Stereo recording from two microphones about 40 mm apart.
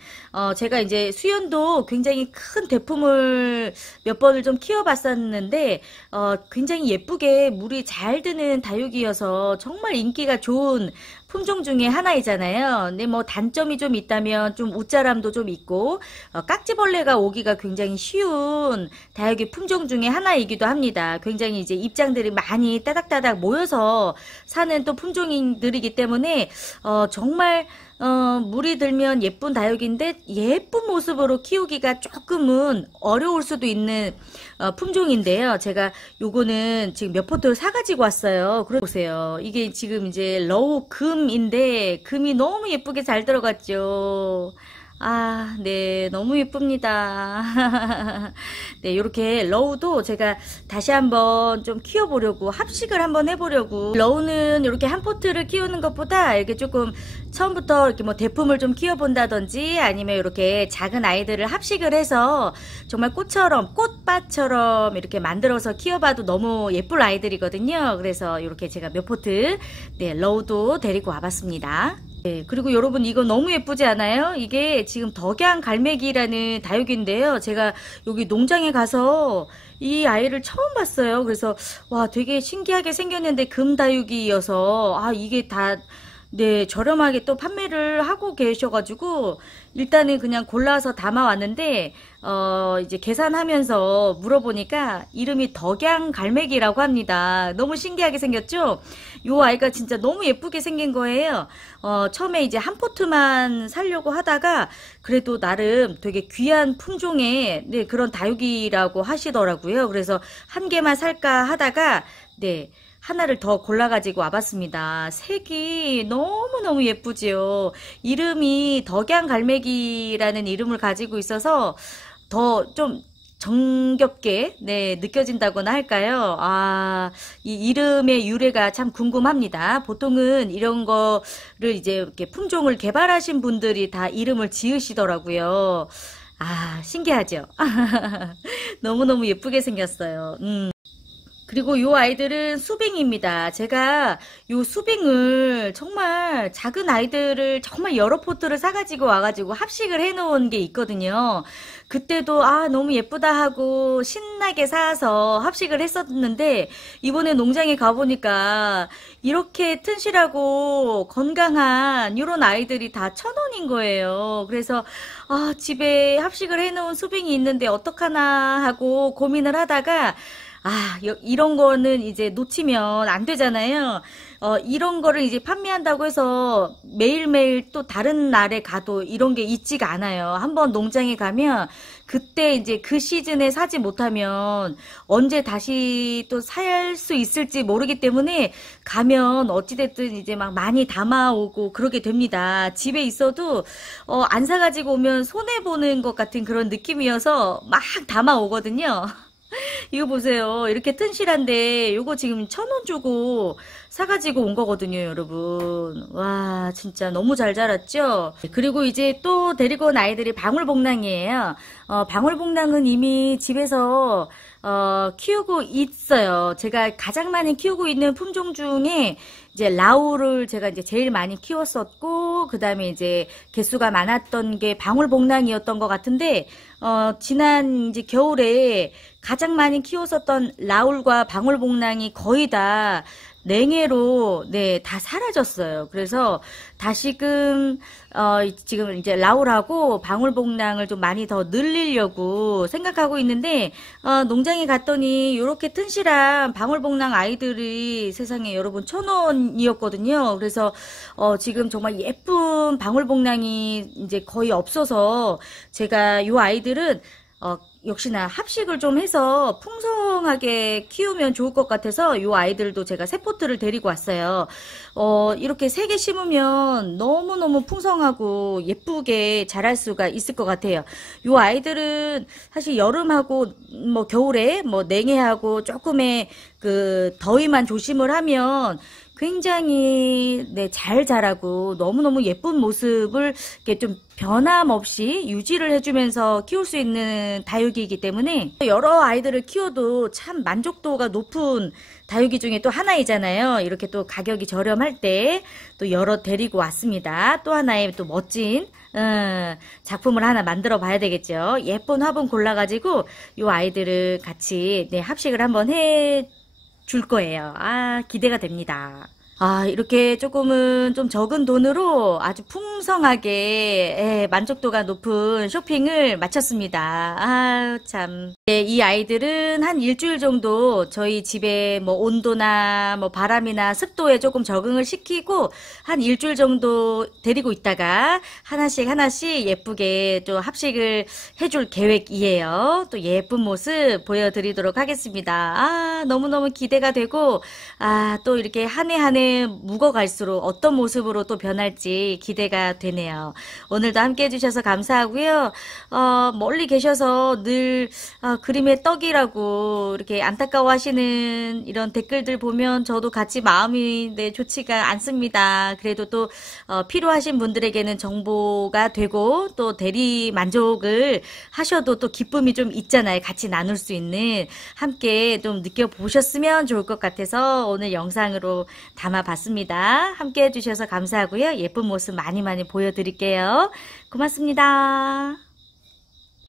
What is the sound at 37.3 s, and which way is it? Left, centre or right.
Speech, right.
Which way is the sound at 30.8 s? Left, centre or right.
Centre.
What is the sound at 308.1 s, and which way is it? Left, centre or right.
Speech, left.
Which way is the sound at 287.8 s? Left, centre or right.
Centre.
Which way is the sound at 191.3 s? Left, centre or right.
Centre.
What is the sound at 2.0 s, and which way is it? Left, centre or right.
Speech, centre.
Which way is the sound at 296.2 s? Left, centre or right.
Left.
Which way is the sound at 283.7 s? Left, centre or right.
Left.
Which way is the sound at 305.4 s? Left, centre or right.
Left.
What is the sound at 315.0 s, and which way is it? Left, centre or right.
Speech, right.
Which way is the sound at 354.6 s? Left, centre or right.
Centre.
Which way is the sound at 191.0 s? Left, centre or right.
Centre.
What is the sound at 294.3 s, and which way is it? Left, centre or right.
Speech, left.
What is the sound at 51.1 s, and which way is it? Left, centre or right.
Speech, right.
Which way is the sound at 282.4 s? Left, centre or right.
Centre.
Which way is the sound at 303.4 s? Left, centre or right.
Left.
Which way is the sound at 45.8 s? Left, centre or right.
Centre.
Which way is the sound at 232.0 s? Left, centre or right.
Centre.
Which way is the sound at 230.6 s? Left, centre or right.
Centre.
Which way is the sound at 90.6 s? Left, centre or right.
Centre.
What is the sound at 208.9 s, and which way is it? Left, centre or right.
A woman's voice, centre.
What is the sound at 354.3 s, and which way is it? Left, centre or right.
Speech, right.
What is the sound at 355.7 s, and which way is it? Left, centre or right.
Speech, centre.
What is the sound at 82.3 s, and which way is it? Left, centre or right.
A woman's voice, left.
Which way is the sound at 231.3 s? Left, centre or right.
Centre.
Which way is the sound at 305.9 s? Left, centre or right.
Left.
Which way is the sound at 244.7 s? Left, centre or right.
Right.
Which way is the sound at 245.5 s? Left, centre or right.
Centre.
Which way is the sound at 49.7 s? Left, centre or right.
Right.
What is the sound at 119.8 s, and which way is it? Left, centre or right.
Speech, right.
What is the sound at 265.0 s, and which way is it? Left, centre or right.
Speech, centre.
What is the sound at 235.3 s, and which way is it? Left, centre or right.
A woman's voice, centre.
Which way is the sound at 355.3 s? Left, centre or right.
Centre.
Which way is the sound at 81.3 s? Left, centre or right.
Centre.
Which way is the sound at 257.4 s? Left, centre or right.
Centre.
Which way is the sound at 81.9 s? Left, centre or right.
Centre.